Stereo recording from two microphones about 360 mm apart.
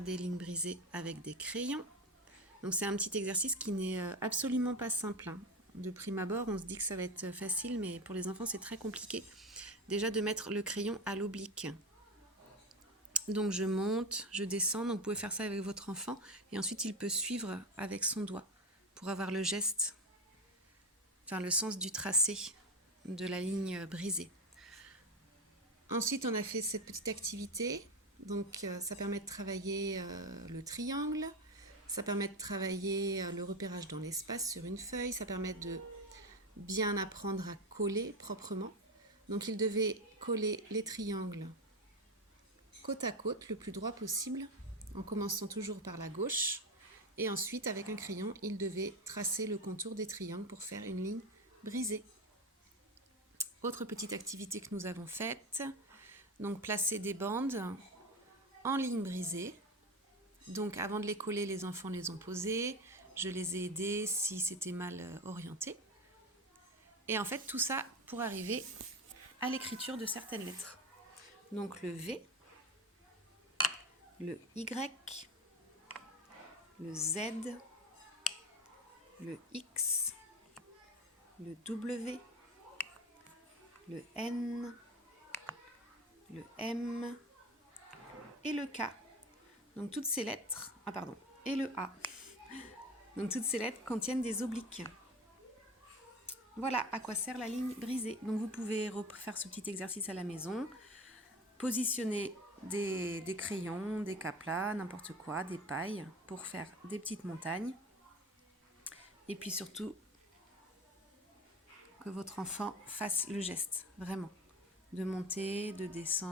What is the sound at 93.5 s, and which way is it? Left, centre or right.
Speech, centre.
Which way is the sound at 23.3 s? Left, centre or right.
Centre.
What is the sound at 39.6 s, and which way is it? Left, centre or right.
A woman's voice, centre.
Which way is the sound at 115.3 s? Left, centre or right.
Centre.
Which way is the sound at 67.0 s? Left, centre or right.
Centre.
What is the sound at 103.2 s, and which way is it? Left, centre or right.
Speech, centre.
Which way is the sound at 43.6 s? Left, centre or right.
Centre.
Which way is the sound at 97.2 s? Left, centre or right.
Centre.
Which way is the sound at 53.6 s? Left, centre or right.
Centre.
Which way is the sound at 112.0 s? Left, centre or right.
Centre.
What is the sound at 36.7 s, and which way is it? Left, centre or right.
A woman's voice, centre.